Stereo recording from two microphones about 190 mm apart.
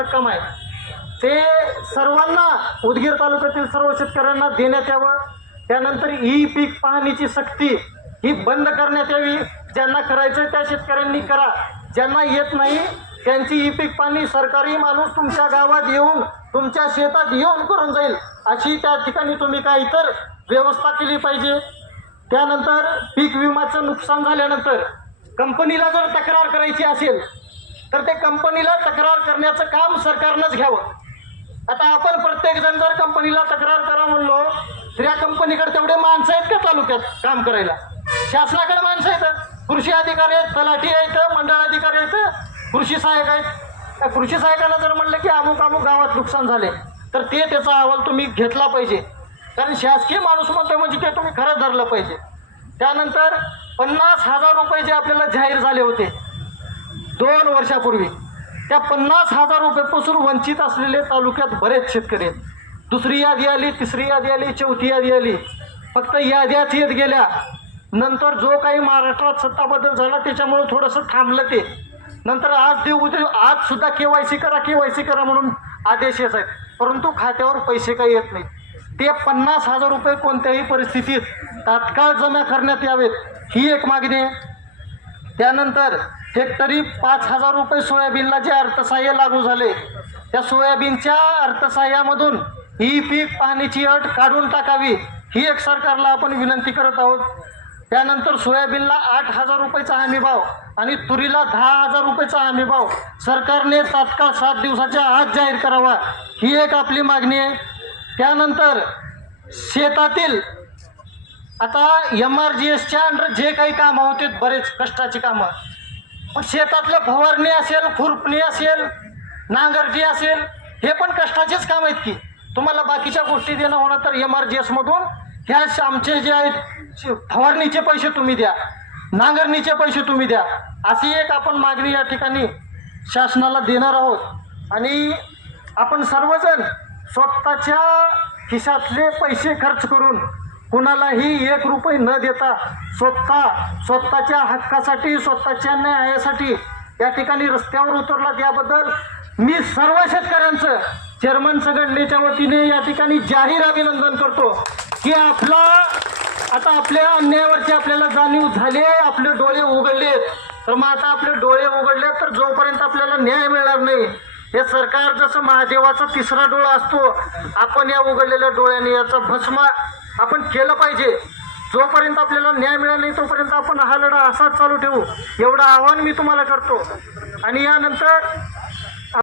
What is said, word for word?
रक्कम आहे ते सर्वांना उदगीर तालुक्यातील सर्व शेतकऱ्यांना देण्यात यावं। त्यानंतर ई पीक पाहणीची सक्ती ही बंद करण्यात यावी। ज्यांना करायचं त्या शेतकऱ्यांनी करा, ज्यांना येत नाही त्यांची ई पीक पाहणी सरकारी माणूस तुमच्या गावात येऊन तुमच्या शेतात येऊन करून जाईल अशी त्या ठिकाणी तुम्ही काय इतर व्यवस्था केली पाहिजे। त्यानंतर पीक विम्याचं नुकसान झाल्यानंतर कंपनीला जर तक्रार करायची असेल तर ते कंपनीला तक्रार करण्याचं काम सरकारनंच घ्यावं। आता आपण प्रत्येक जण जर कंपनीला तक्रार करा म्हणलो तर या कंपनीकडे तेवढे माणसं आहेत का तालुक्यात काम करायला? शासनाकडे माणसं आहेत, कृषी अधिकारी आहेत, तलाठी आहेत, मंडळ अधिकारी आहेत, कृषी सहाय्यक आहेत। त्या कृषी सहाय्यकाला जर म्हणलं की अमुक अमुक गावात नुकसान झाले तर ते त्याचा अहवाल तुम्ही घेतला पाहिजे, कारण शासकीय माणूस म्हणतोय म्हणजे ते तुम्ही खरं धरलं पाहिजे। त्यानंतर पन्नास हजार रुपये जे आपल्याला जाहीर झाले होते दोन वर्षापूर्वी, त्या पन्नास हजार रुपयापासून वंचित असलेले तालुक्यात बरेच शेतकरी आहेत। दुसरी यादी आली, तिसरी यादी आली, चौथी यादी आली, फक्त याद्याच येत गेल्या। नंतर जो काही महाराष्ट्रात सत्ता बदल झाला त्याच्यामुळे थोडंसं थांबलं ते। नंतर आज देऊ उद्या आज सुद्धा के वाय सी करा के वाय सी करा म्हणून आदेश येत आहेत, परंतु खात्यावर पैसे काही येत नाही। ते पन्नास हजार रुपये कोणत्याही परिस्थितीत तात्काळ जमा करण्यात यावेत ही एक मागणी आहे। त्यानंतर हेक्टरी पाच हजार रुपये सोयाबीनला जे अर्थसहाय्य लागू झाले त्या सोयाबीनच्या अर्थसहाय्यामधून ही पीक पाहणीची अट काढून टाकावी ही एक सरकारला आपण विनंती करत आहोत। त्यानंतर सोयाबीनला आठ हजार रुपयाचा हमी भाव आणि तुरीला दहा हजार रुपयाचा हमी भाव सरकारने तात्काळ सात दिवसाच्या आत जाहीर करावा ही एक आपली मागणी आहे। त्यानंतर शेतातील आता एम आर जी एसच्या अंडर जे काही कामं होते बरेच कष्टाची कामं, पण शेतातलं फवारणी असेल, खुरपणी असेल, नांगरटी असेल, हे पण कष्टाचेच काम आहेत की तुम्हाला बाकीच्या गोष्टी देणं होणार तर एम आर जी एसमधून ह्या आमचे जे आहेत फवारणीचे पैसे तुम्ही द्या, नांगरणीचे पैसे तुम्ही द्या अशी एक आपण मागणी या ठिकाणी शासनाला देणार आहोत। आणि आपण सर्वजण स्वतःच्या खिशातले पैसे खर्च करून कुणालाही एक रुपये न देता स्वतः स्वतःच्या हक्कासाठी स्वतःच्या न्यायासाठी या ठिकाणी रस्त्यावर उतरला त्याबद्दल मी सर्व शेतकऱ्यांचं चेअरमन संघटनेच्या वतीने या ठिकाणी जाहीर अभिनंदन करतो की आपला आता आपल्या अन्यायावरची आपल्याला जाणीव झाली आहे, आपले डोळे उघडलेत। तर मग आता आपले डोळे उघडलेत तर जोपर्यंत आपल्याला न्याय मिळणार नाही हे सरकार जसं महादेवाचा तिसरा डोळा असतो आपण या उघडलेल्या डोळ्याने याचा भस्म आपण केलं पाहिजे। जोपर्यंत आपल्याला न्याय मिळणार नाही तोपर्यंत आपण हा लढा असाच चालू ठेवू एवढं आवाहन मी तुम्हाला करतो। आणि यानंतर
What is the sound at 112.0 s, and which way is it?
A man's voice, 50° right (ahead or behind).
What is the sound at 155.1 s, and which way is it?
A man's voice, 45° right (ahead or behind).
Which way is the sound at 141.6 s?
40° right (ahead or behind).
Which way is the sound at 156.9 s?
50° right (ahead or behind).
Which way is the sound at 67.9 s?
50° right (ahead or behind).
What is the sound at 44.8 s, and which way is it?
A man's voice, 45° right (ahead or behind).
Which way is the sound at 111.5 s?
50° right (ahead or behind).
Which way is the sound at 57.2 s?
50° right (ahead or behind).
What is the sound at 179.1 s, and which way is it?
Speech, 50° right (ahead or behind).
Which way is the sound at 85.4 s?
50° right (ahead or behind).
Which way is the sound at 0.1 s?
50° right (ahead or behind).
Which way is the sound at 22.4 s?
45° right (ahead or behind).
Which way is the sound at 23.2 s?
45° right (ahead or behind).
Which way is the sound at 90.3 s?
50° right (ahead or behind).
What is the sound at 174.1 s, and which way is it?
A man's voice, 60° right (ahead or behind).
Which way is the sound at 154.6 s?
35° right (ahead or behind).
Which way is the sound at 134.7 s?
55° right (ahead or behind).